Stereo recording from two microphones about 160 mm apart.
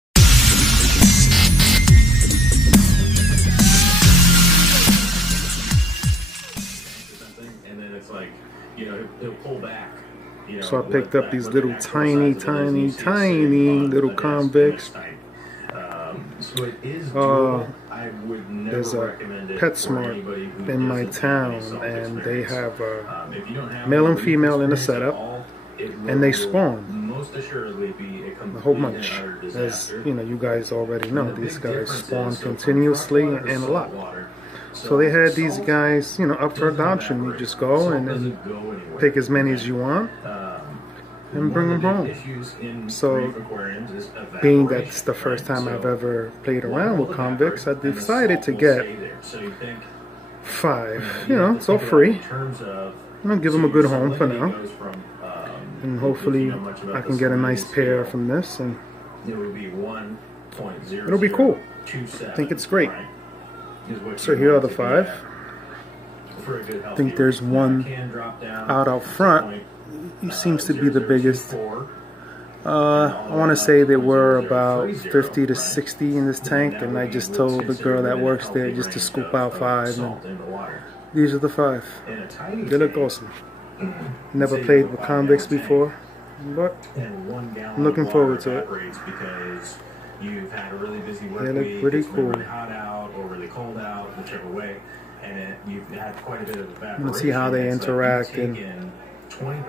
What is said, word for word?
You know, he'll pull back. You know, so I picked up these little tiny, tiny, tiny little convex. Um, so it is uh, I would never there's a PetSmart in my town, and they have a male and female in the setup, and they spawn most assuredly be a, a whole bunch. As you know, you guys already know, these guys spawn continuously and a lot. So they had these guys, you know, up for adoption. You just go and then pick as many as you want and bring them home. So, being that it's the first time I've ever played around with convicts, I decided to get five. You know, it's all free. I'm gonna give them a good home for now, and hopefully I can get a nice pair from this, and it'll be cool. I think it's great. So here are the five. I think there's one out out front. He seems to be the biggest. Uh, I want to say there were about fifty to sixty in this tank, and I just told the girl that works there just to scoop out five. And these are the five. They look awesome. Never played with convicts before, but I'm looking forward to it. You've had a really busy work they look week, pretty it's cool. Really hot out or really cold out, whichever way, and it, you've had quite a bit of evaporation. Let's see how they interact. So and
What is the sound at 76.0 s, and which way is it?
Speech, 10° left (ahead or behind).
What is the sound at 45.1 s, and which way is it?
Speech, centre (ahead or behind).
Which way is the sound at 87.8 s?
5° left (ahead or behind).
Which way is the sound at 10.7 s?
Centre (ahead or behind).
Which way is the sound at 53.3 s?
5° left (ahead or behind).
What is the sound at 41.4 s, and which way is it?
Speech, 5° left (ahead or behind).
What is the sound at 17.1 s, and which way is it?
Speech, centre (ahead or behind).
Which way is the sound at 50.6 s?
10° left (ahead or behind).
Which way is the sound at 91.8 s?
5° left (ahead or behind).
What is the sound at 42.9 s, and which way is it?
Speech, 5° left (ahead or behind).